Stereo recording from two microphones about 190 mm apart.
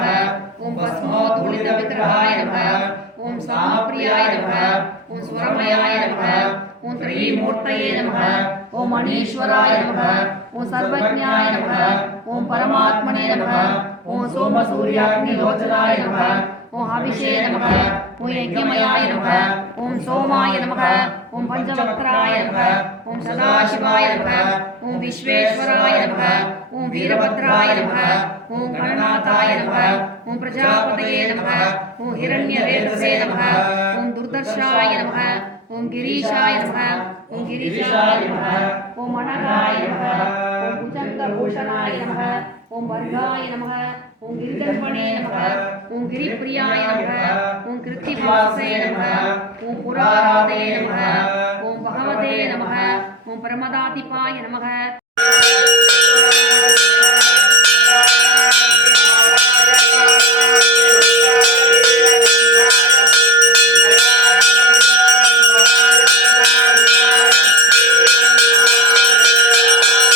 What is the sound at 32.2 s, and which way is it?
Speech, 55° right (ahead or behind).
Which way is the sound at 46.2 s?
60° right (ahead or behind).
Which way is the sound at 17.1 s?
25° right (ahead or behind).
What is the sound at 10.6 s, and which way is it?
Speech, 20° right (ahead or behind).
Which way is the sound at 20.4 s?
Centre (ahead or behind).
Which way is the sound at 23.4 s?
60° right (ahead or behind).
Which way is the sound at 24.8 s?
55° right (ahead or behind).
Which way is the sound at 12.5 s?
20° right (ahead or behind).